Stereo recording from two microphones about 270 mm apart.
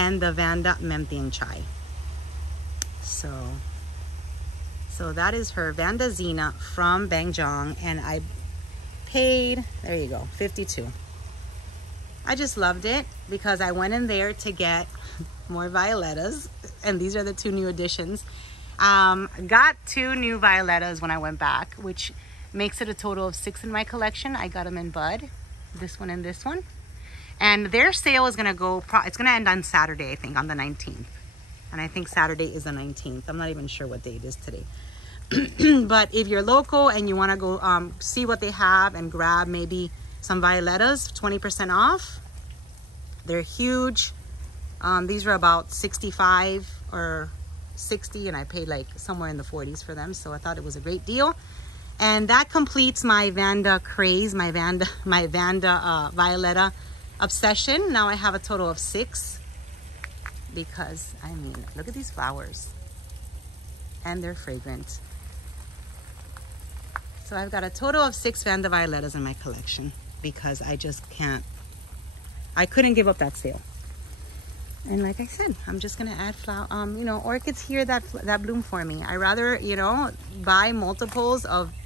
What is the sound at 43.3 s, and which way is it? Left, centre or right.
Speech, centre.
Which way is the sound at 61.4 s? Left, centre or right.
Centre.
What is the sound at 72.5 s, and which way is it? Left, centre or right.
Speech, left.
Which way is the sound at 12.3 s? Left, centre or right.
Centre.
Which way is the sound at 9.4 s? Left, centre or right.
Centre.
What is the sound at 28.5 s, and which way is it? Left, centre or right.
Speech, centre.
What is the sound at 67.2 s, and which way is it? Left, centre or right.
Speech, centre.